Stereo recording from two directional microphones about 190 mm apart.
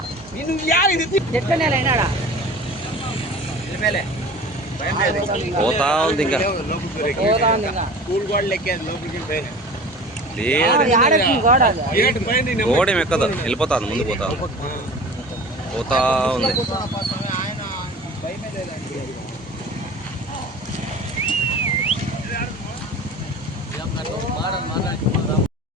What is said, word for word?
నువ్వు యారు ఇది ఎక్కనేలా అయినాడా మేలే పోతా ఉంది ఇంకా పోతా ఉంది ఇంకా కూల్ గోడ లెక్కేది లోపలికి పోయి గోడ ఏం ఎక్కదు వెళ్ళిపోతాను ముందు పోతా పోతా ఉంది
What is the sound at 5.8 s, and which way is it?
Speech, 5° left (ahead or behind).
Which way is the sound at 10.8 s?
40° right (ahead or behind).